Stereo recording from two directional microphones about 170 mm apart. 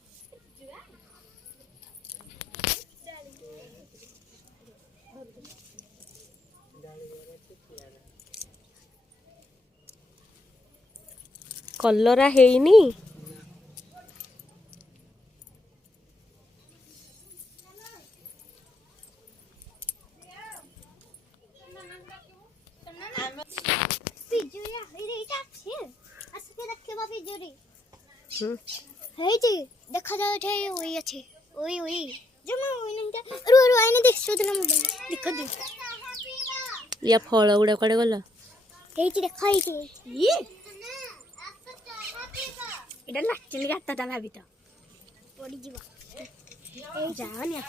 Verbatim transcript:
କଲରା ହେଇନି। देखा जाओ वही अच्छे वही वही जमा वही नहीं रू रू आईने देख सोदला मोबाइल देख दे या फळ उडा कड़े गला हेची देखा हेची ये एडा लाचली गाता ता भाबी तो पड़ी जीवा ए जाओ ने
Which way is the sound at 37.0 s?
25° right (ahead or behind).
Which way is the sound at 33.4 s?
20° left (ahead or behind).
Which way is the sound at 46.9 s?
20° right (ahead or behind).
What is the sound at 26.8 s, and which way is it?
A child's voice, 25° left (ahead or behind).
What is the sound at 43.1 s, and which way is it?
A child's voice, 10° left (ahead or behind).